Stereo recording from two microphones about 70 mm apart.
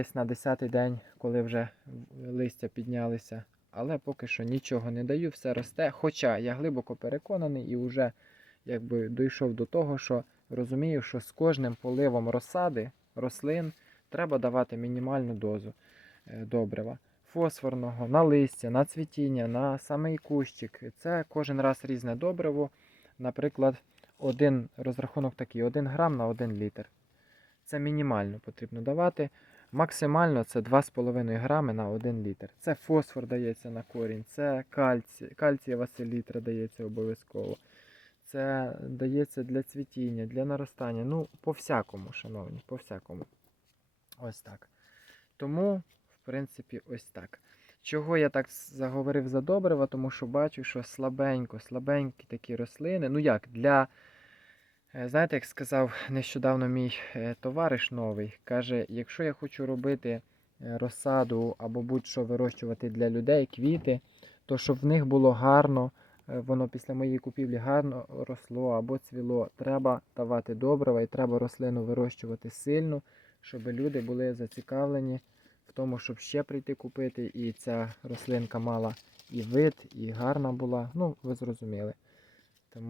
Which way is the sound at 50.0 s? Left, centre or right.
Left.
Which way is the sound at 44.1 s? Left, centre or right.
Left.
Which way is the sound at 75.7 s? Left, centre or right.
Left.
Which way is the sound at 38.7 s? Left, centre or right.
Left.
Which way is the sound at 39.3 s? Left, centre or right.
Left.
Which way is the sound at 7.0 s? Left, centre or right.
Left.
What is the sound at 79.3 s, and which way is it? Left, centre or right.
Speech, left.